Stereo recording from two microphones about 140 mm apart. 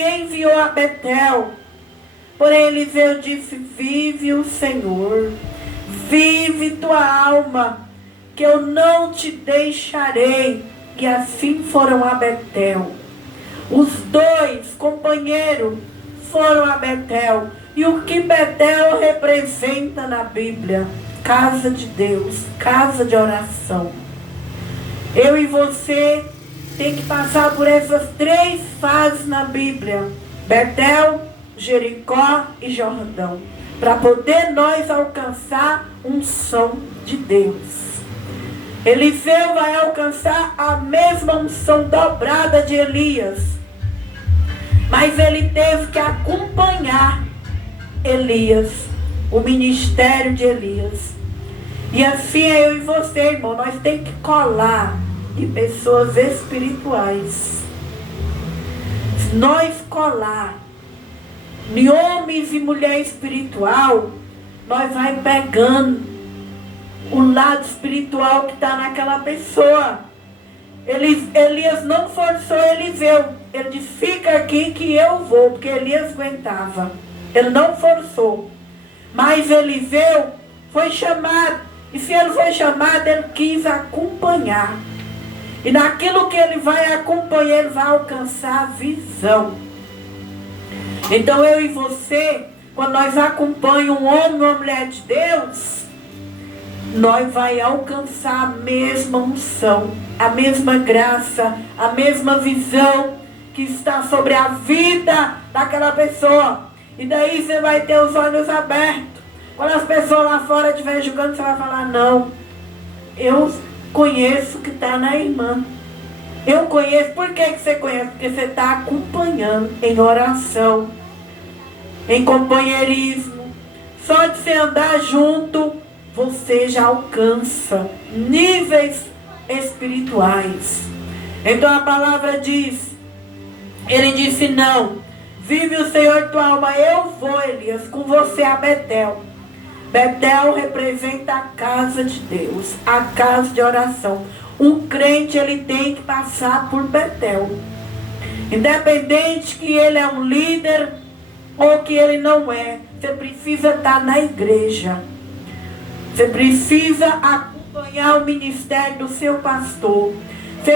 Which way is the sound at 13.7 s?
15° right (ahead or behind).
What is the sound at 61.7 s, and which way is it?
Music, 15° right (ahead or behind).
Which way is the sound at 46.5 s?
15° right (ahead or behind).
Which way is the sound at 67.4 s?
15° right (ahead or behind).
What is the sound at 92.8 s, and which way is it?
Speech, 15° right (ahead or behind).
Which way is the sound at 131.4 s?
15° right (ahead or behind).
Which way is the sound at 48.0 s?
10° right (ahead or behind).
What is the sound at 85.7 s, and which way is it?
A woman's voice, 15° right (ahead or behind).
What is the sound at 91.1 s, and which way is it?
Speech, 15° right (ahead or behind).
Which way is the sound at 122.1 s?
10° right (ahead or behind).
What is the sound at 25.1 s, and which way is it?
Music, 15° right (ahead or behind).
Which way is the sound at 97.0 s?
15° right (ahead or behind).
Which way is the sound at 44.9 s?
15° right (ahead or behind).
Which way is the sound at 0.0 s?
15° right (ahead or behind).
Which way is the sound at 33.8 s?
15° right (ahead or behind).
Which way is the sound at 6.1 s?
15° right (ahead or behind).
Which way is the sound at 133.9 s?
15° right (ahead or behind).